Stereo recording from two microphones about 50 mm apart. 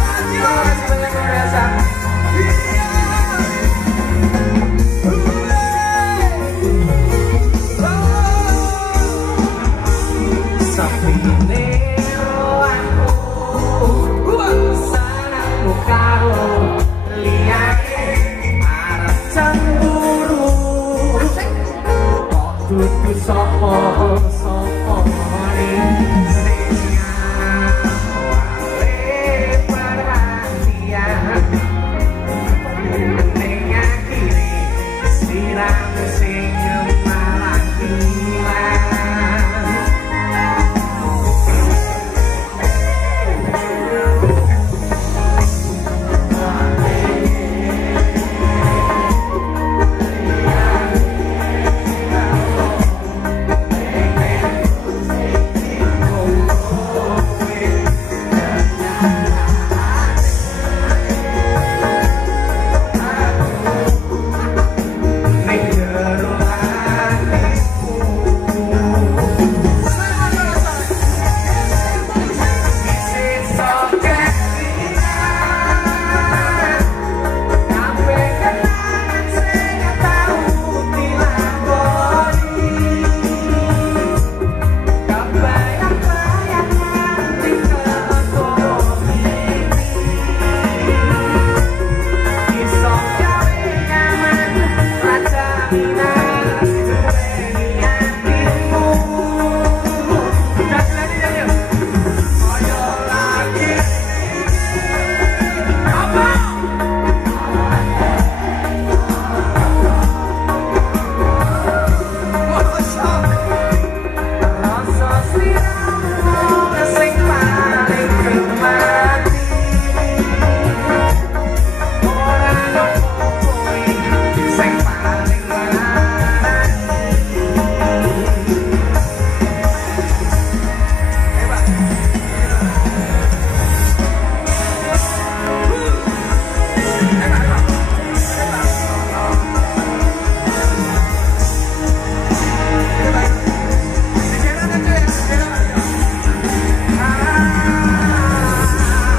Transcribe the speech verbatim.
Terima kasih banyak luar biasa. Sopo sopo ini wale perhatian menengah kiri siram sing malah hilang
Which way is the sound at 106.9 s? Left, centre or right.
Centre.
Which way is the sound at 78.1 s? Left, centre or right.
Centre.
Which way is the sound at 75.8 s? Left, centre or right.
Centre.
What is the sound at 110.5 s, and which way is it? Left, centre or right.
Music, centre.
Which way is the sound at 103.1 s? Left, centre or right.
Centre.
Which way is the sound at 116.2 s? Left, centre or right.
Centre.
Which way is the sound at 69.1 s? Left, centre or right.
Centre.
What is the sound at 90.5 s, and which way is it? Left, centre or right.
Music, centre.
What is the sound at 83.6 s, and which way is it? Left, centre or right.
Music, centre.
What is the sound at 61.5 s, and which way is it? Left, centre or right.
Music, left.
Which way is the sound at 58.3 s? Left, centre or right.
Left.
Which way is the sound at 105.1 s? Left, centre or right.
Centre.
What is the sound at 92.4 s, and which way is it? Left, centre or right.
Music, left.